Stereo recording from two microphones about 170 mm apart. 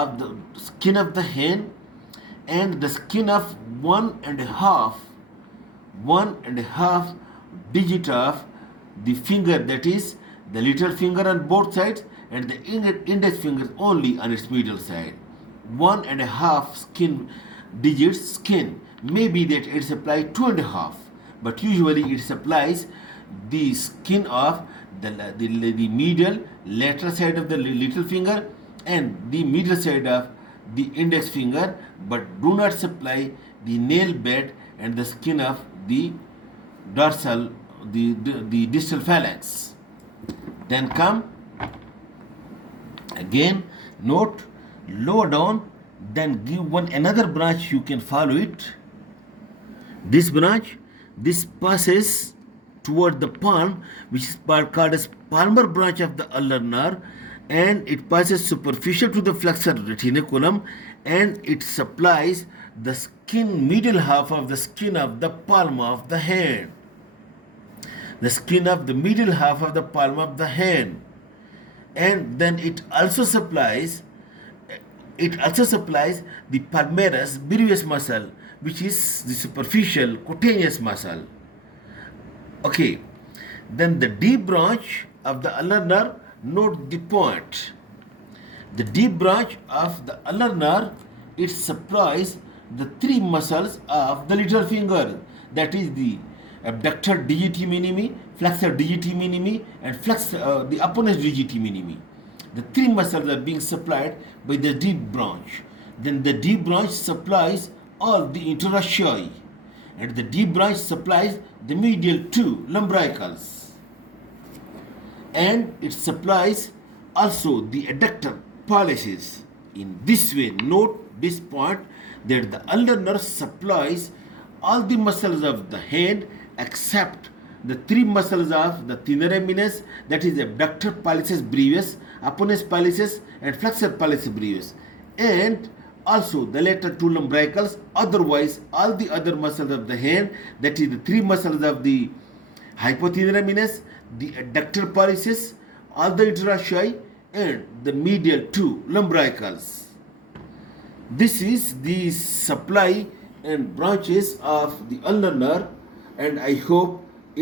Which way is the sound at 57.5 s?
55° left (ahead or behind).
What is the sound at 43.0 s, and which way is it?
A man's voice, 30° right (ahead or behind).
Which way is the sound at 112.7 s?
35° right (ahead or behind).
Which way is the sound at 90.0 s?
30° right (ahead or behind).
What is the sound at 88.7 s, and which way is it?
Speech, 40° right (ahead or behind).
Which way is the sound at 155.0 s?
30° right (ahead or behind).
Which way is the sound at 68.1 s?
50° right (ahead or behind).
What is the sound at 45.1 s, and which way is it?
Speech, 20° right (ahead or behind).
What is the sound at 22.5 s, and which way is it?
A man's voice, 25° right (ahead or behind).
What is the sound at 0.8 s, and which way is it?
Speech, 30° right (ahead or behind).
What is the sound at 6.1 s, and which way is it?
Speech, 30° right (ahead or behind).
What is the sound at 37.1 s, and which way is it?
A man's voice, 30° right (ahead or behind).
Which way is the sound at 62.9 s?
55° right (ahead or behind).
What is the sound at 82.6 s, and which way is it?
Speech, 65° right (ahead or behind).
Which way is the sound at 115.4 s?
35° right (ahead or behind).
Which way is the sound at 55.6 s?
55° left (ahead or behind).